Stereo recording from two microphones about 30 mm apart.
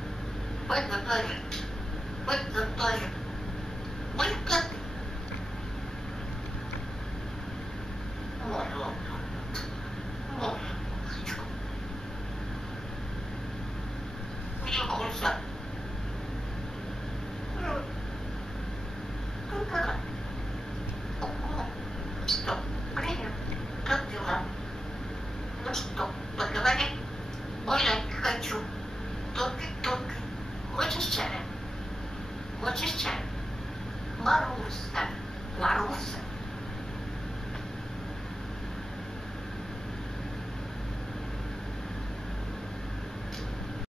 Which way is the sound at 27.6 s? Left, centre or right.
Centre.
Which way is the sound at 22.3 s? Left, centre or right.
Centre.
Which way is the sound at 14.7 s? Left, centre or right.
Centre.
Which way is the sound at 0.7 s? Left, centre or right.
Centre.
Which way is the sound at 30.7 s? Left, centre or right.
Centre.